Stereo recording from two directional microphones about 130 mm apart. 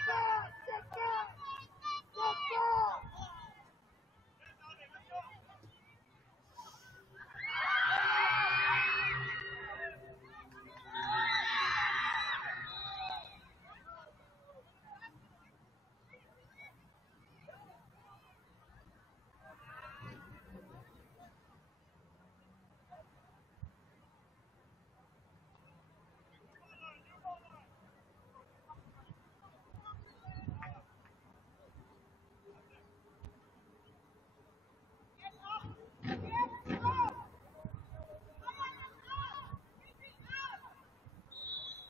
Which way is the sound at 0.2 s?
30° left (ahead or behind).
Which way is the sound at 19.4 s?
Centre (ahead or behind).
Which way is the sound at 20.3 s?
Centre (ahead or behind).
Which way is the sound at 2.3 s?
Centre (ahead or behind).